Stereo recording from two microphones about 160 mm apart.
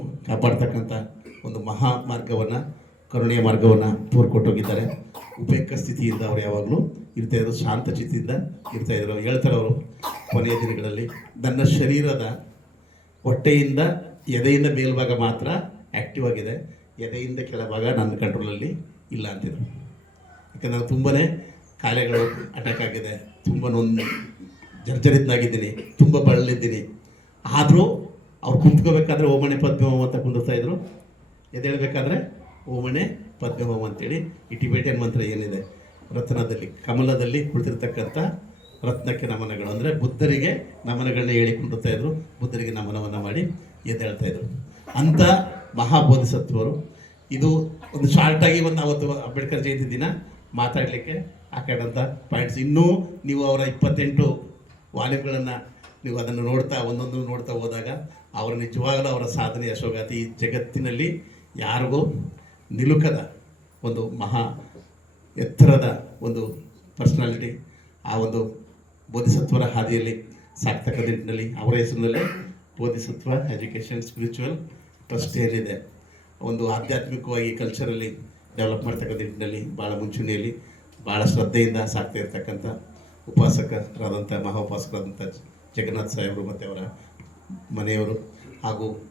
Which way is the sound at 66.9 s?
40° left (ahead or behind).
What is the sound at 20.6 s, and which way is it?
A man's voice, 40° left (ahead or behind).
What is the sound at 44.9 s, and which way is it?
Speech, 40° left (ahead or behind).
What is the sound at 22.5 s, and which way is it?
A man's voice, 40° left (ahead or behind).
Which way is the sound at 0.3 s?
40° left (ahead or behind).